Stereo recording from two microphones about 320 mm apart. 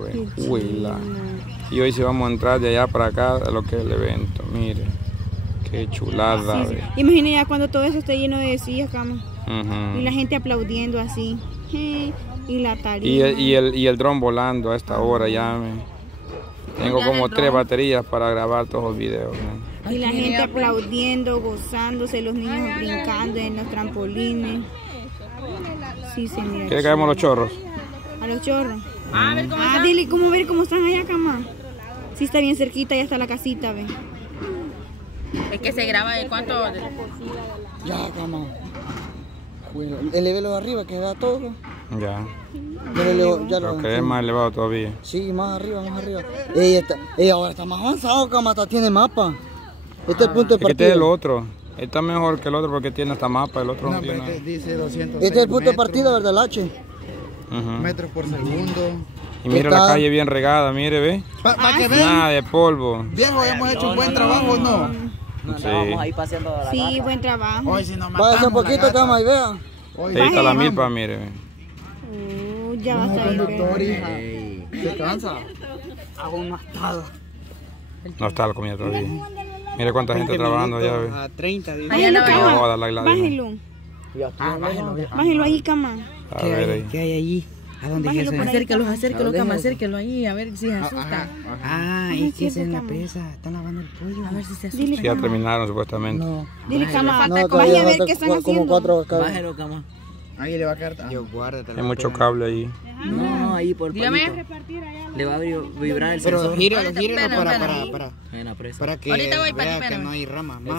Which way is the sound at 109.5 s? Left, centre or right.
Left.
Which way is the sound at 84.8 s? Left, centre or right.
Right.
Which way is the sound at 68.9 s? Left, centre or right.
Centre.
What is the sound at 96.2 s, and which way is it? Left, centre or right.
Speech, right.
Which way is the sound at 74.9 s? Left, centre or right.
Centre.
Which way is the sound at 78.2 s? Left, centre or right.
Centre.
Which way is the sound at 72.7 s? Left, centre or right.
Right.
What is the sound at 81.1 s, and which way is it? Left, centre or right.
Speech, centre.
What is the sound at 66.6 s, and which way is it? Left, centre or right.
Speech, right.